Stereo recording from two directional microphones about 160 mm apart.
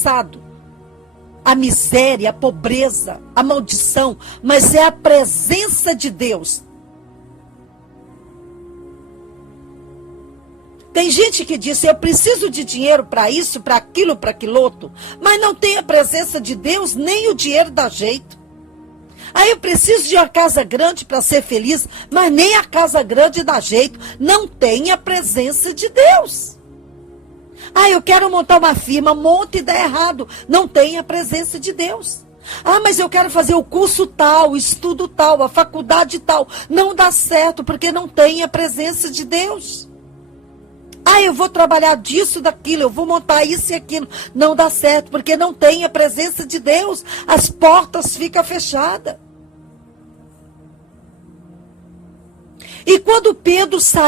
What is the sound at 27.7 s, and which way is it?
Speech, 45° right (ahead or behind).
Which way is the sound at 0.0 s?
45° right (ahead or behind).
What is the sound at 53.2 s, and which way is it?
Speech, 45° right (ahead or behind).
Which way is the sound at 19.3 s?
45° right (ahead or behind).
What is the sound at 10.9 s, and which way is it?
Speech, 45° right (ahead or behind).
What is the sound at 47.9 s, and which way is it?
Speech, 45° right (ahead or behind).